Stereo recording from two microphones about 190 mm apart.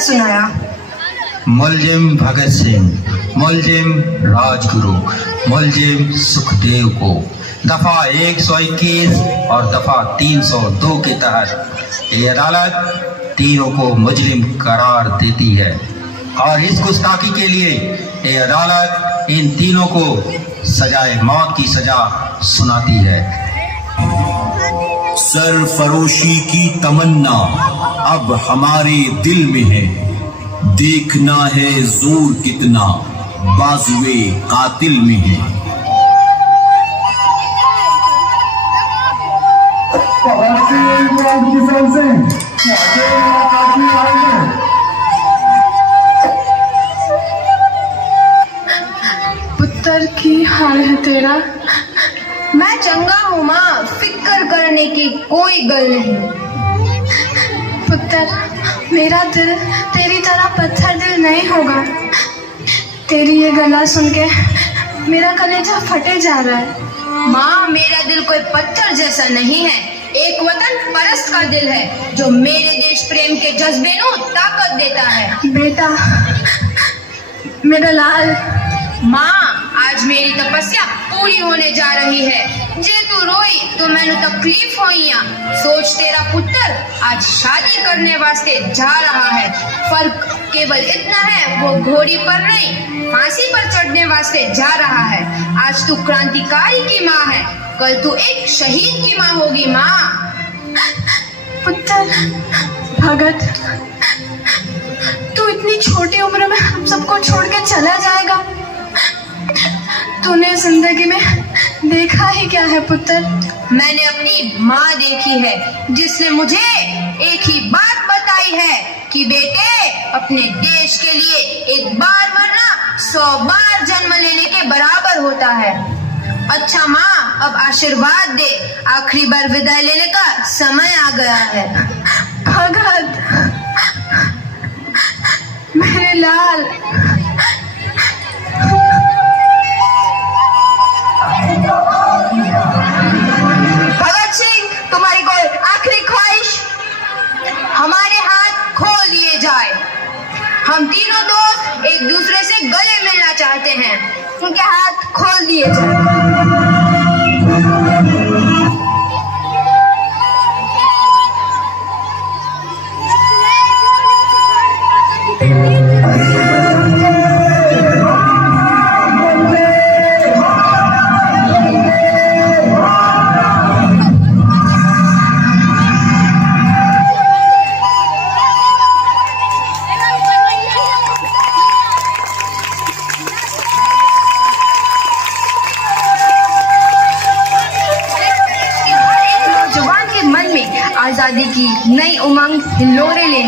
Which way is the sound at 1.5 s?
15° left (ahead or behind).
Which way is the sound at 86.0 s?
10° left (ahead or behind).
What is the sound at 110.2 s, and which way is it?
Speech, 10° left (ahead or behind).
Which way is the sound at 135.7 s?
15° left (ahead or behind).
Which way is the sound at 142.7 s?
15° left (ahead or behind).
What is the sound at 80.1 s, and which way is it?
Speech, 10° left (ahead or behind).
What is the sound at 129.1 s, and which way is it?
A woman's voice, 15° left (ahead or behind).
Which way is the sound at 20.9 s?
20° left (ahead or behind).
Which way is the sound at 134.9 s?
15° left (ahead or behind).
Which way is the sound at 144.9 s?
15° left (ahead or behind).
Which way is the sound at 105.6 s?
10° left (ahead or behind).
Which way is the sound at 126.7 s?
15° left (ahead or behind).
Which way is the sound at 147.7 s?
15° left (ahead or behind).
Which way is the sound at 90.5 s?
15° left (ahead or behind).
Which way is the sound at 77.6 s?
10° left (ahead or behind).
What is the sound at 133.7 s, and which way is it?
Music, 15° left (ahead or behind).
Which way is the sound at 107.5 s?
10° left (ahead or behind).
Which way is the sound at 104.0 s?
15° left (ahead or behind).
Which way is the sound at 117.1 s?
15° left (ahead or behind).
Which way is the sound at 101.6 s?
15° left (ahead or behind).